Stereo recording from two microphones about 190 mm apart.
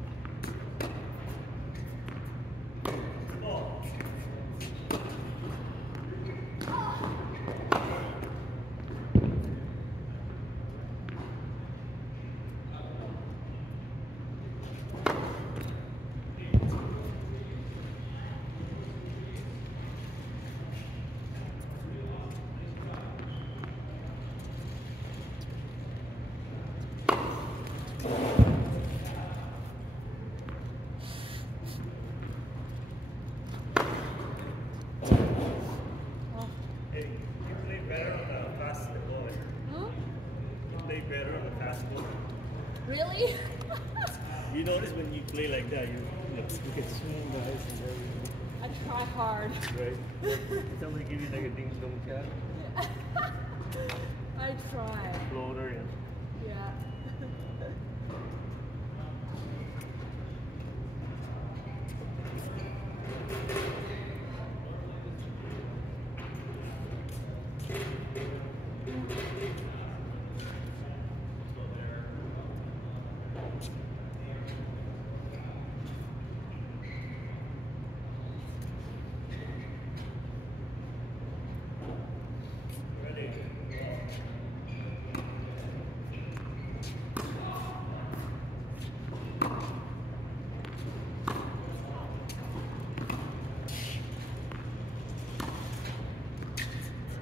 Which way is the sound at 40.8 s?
60° left (ahead or behind).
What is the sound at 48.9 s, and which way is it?
A woman's voice, 25° right (ahead or behind).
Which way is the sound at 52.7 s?
25° right (ahead or behind).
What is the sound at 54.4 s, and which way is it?
A woman's voice, 25° right (ahead or behind).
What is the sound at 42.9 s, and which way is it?
A woman's voice, 25° right (ahead or behind).